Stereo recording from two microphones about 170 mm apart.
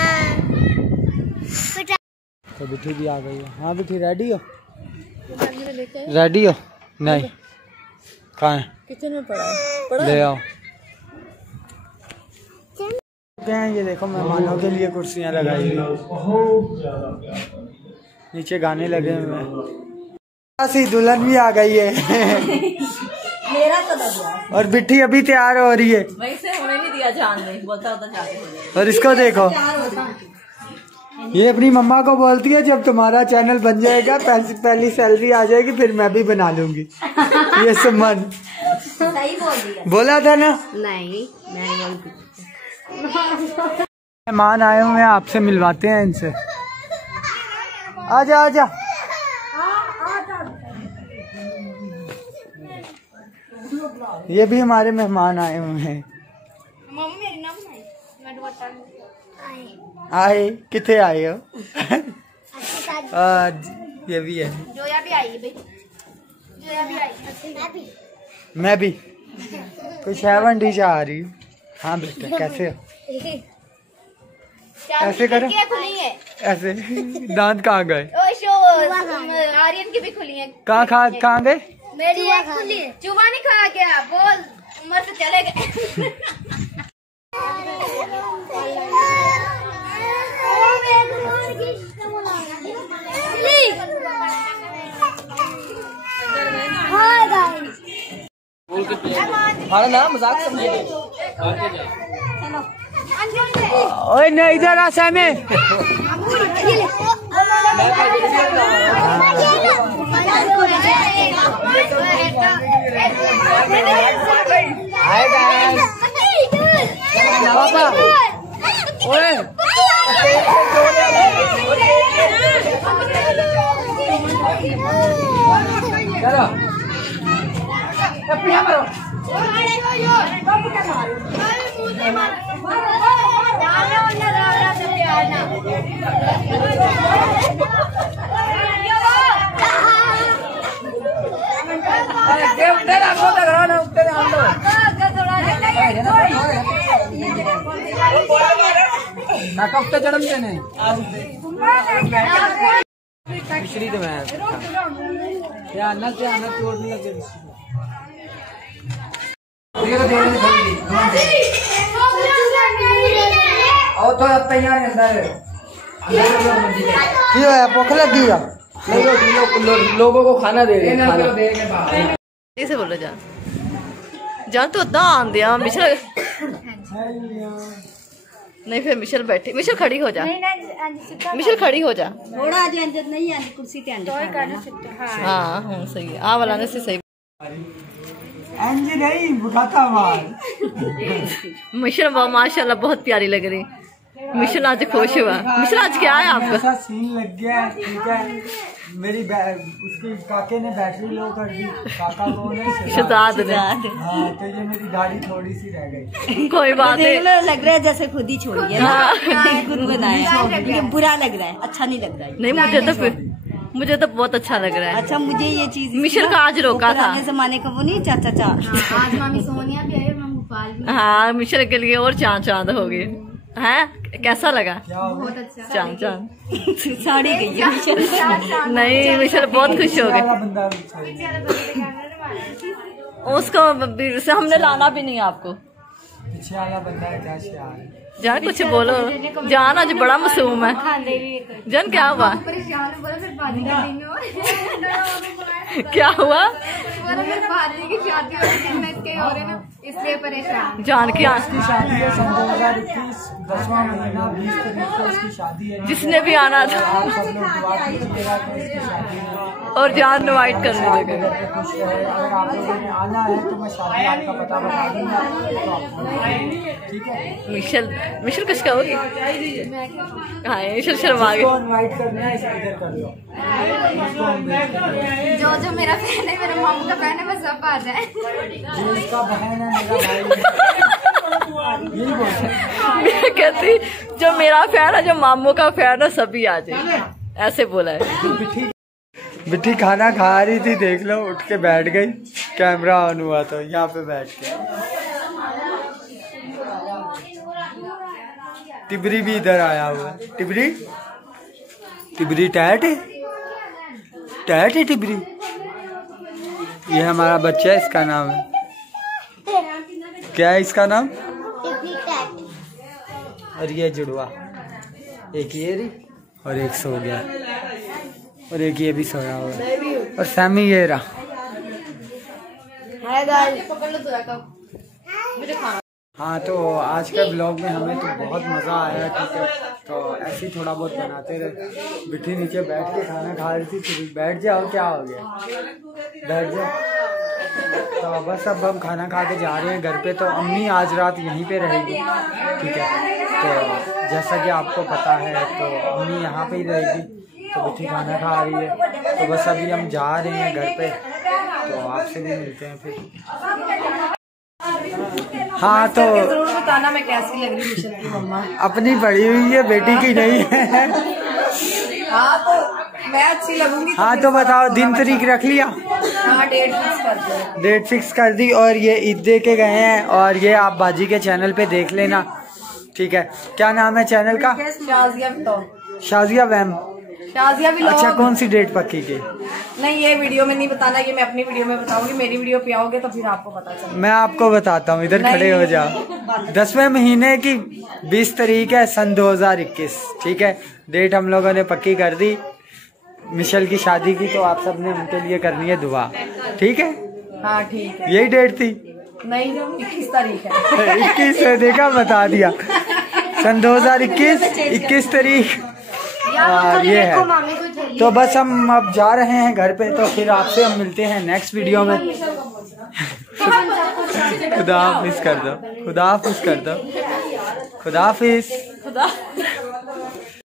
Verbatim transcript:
तो बिट्ठी भी आ गई है। हाँ बिट्ठी रेडी हो? रेडी हो? नहीं कहाँ है? किचन में पड़ा है, पड़ा ले आओ। क्या है ये देखो, मेहमानों के लिए कुर्सियाँ लगाई हुई, नीचे गाने लगे हुए हैं। दुल्हन भी आ गई है मेरा तो और बिट्ठी अभी तैयार हो रही है। वैसे होने नहीं दिया जान नहीं, बोलता होता। और इसको देखो, ये अपनी मम्मा को बोलती है जब तुम्हारा चैनल बन जाएगा पहली सैलरी आ जाएगी फिर मैं भी बना लूंगी। ये सुमन सही बोल दिया, बोला था ना? नहीं नहीं बोलती। मेहमान आए हुए हैं, आपसे मिलवाते हैं इनसे। आजा आजा। ये भी हमारे मेहमान आए हुए हैं। आए किथे आए हो? आज ये भी है। जोया भी आई है भाई, जोया भी आई। मैं भी मैं भी कुछ हेवन डिश आ रही हूँ। हाँ बेटा कैसे हो? ऐसे करो, ऐसे दांत कहाँ गए? आर्यन की भी खुली है। कहाँ खा कहाँ गए? मेरी एक खुली है, चुमा नहीं खा गया, बोल उम्र से चले गए। ओए नहीं इधर आ सामे। पापा ओए चलो नाका जन्मदिन है मिश्री तो मैं ध्यान ना ध्यान ना चोट नहीं लगे। और तो अब तैयार अंदर क्यों है? भूख लगी है? नहीं लोगों को खाना दे रहे हैं। ऐसे बोलो जा जा तो उदा आंदिया मिशल नहीं, फिर मिशल बैठी, मिशल खड़ी हो जा, मिशल खड़ी हो जा थोड़ा अंदर नहीं आंदी कुर्सी ते अंदर। हाँ हाँ सही है, आ वाला ने से सही अंजी नहीं बुखाता मार। मिशल माशाल्लाह बहुत प्यारी लग रही। मिशल आज खुश हुआ। मिशल आज क्या है आपका? ऐसा सीन लग गया, ठीक है। मेरी उसके काके ने बैटरी लो कर दी, काका को ने शहजाद ने। हाँ तो ये मेरी गाड़ी थोड़ी सी रह गई। कोई बात नहीं, लग रहा है जैसे खुद ही छोड़ी है ना, खुद बनाया। बुरा लग रहा है, अच्छा नहीं लग रहा है। नहीं मुझे तो मुझे तो बहुत अच्छा लग रहा है। अच्छा मुझे ये चीज मिशेल का आज रोका था जमाने का वो नहीं चाचा चा आज मामी सोनिया भी आई गोपाल भी। हाँ मिशेल के लिए और चांद चांद हो गए हैं। कैसा लगा? बहुत अच्छा चांद चांद साड़ी गई है मिशेल। नहीं मिशेल बहुत खुश हो गए। उसको हमने लाना भी नहीं आपको। जान कुछ बोलो। जान आज बड़ा मासूम है। जान क्या हुआ? क्या हुआ? इसलिए परेशान। जान की शादी है सन दो हजार इक्कीस दसवां महीना बीस तारीख को उसकी शादी है। जिसने भी आना था और जान इनवाइट करने लगे। खुश रहे। अगर आप लोगों ने आना है तो मैं शादी वाले का पता बता दूंगा। ठीक है। मिशेल मिशेल कुछ कहोगी? हाँ मिशेल शर्मा गए। इनवाइट करना है इधर कर लो। जो जो मेरा बहन है मेरे मामू का बहन है बस सब आ जाए। जो इसका बहन है मैं कहती जो मेरा फैन है जो मामू का फैन है सभी आ जाए। ऐसे बोला है। बिट्टी खाना खा रही थी देख लो उठ के बैठ गई। कैमरा ऑन हुआ तो यहाँ पे बैठ के। टिबरी भी इधर आया हुआ है। टिबरी टिबरी टैट है टैट है टिबरी। ये हमारा बच्चा है इसका नाम है क्या है इसका नाम? और ये जुड़वा एक ये रही और एक सो गया और एक ये भी सोया हुआ है और सैमी ये रहा। हाँ तो आज के ब्लॉग में हमें तो बहुत मज़ा आया। ठीक है तो ऐसे ही थोड़ा बहुत बनाते रहे। बिट्टी नीचे बैठ के खाना खा रही थी फिर बैठ जाओ क्या हो गया बैठ जाओ। तो बस अब हम खाना खा के जा रहे हैं घर पे। तो अम्मी आज रात यहीं पे रहेगी। ठीक है तो जैसा कि आपको पता है तो अम्मी यहाँ पे ही रहेगी। तो बिट्टी खाना खा रही है तो बस अभी हम जा रहे हैं घर पे। तो आपसे भी मिलते हैं फिर। हाँ तो जरूर बताना मैं कैसी लग रही मिशेल की मम्मा। अपनी बड़ी हुई है बेटी की नहीं है। हाँ तो मैं अच्छी लगूंगी। हाँ तो बताओ दिन तारीख रख लिया? हाँ डेट फिक्स कर दी। डेट फिक्स कर दी और ये ईद दे के गए हैं और ये आप बाजी के चैनल पे देख लेना। ठीक है क्या नाम है चैनल का? शाजिया शाजिया वैम शाजिया भी। अच्छा कौन सी डेट पक्की की? नहीं ये वीडियो में नहीं बताना ये मैं अपनी वीडियो में बताऊंगी। मेरी वीडियो पे आओगे तो फिर आपको पता चलेगा। मैं आपको बताता हूँ इधर खड़े हो जाओ। दसवें महीने की बीस तारीख है सन दो हजार इक्कीस। ठीक है डेट हम लोगों ने पक्की कर दी मिशेल की शादी की। तो आप सबने उनके लिए करनी है दुआ। ठीक है हाँ ठीक है। यही डेट थी? नहीं इक्कीस तारीख है। इक्कीस है देखा बता दिया। सन दो हजार इक्कीस इक्कीस तारीख और ये है। तो बस हम अब जा रहे हैं घर पे। तो फिर आपसे हम मिलते हैं नेक्स्ट वीडियो में। खुदा हाफिज कर दो खुदा हाफिज कर दो खुदा हाफिज खुदा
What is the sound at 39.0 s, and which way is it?
A woman's voice, 50° left (ahead or behind).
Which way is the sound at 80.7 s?
10° right (ahead or behind).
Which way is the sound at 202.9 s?
10° right (ahead or behind).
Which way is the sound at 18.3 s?
5° right (ahead or behind).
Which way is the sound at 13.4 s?
5° left (ahead or behind).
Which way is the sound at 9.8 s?
30° right (ahead or behind).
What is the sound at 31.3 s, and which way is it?
A man's voice, 25° left (ahead or behind).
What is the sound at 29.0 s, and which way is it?
Speech, 5° right (ahead or behind).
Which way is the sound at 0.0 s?
5° right (ahead or behind).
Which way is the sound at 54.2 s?
20° left (ahead or behind).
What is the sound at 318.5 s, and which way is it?
Speech, 5° right (ahead or behind).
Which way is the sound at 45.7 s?
15° right (ahead or behind).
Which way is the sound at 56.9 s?
35° right (ahead or behind).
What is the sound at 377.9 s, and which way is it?
A man's voice, 5° left (ahead or behind).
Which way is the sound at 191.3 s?
5° right (ahead or behind).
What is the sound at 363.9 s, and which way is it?
A man's voice, centre (ahead or behind).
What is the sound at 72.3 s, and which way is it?
Speech, 20° left (ahead or behind).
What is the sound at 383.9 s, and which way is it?
Speech, 5° left (ahead or behind).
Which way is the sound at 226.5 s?
40° right (ahead or behind).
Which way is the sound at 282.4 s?
5° left (ahead or behind).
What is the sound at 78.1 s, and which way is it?
A woman's voice, 40° left (ahead or behind).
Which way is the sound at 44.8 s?
10° right (ahead or behind).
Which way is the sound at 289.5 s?
Centre (ahead or behind).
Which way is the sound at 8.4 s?
30° right (ahead or behind).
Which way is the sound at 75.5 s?
35° left (ahead or behind).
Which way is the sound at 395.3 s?
Centre (ahead or behind).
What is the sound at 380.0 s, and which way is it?
A man's voice, 35° right (ahead or behind).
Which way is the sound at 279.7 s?
5° right (ahead or behind).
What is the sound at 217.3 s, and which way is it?
A woman's voice, 40° right (ahead or behind).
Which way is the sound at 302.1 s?
5° right (ahead or behind).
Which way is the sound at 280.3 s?
10° right (ahead or behind).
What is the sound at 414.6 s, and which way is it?
A man's voice, centre (ahead or behind).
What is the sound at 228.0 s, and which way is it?
A woman's voice, 5° left (ahead or behind).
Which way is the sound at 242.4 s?
15° left (ahead or behind).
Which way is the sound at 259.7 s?
5° right (ahead or behind).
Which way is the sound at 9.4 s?
15° right (ahead or behind).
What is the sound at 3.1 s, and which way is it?
Speech, 40° left (ahead or behind).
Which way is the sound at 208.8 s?
5° right (ahead or behind).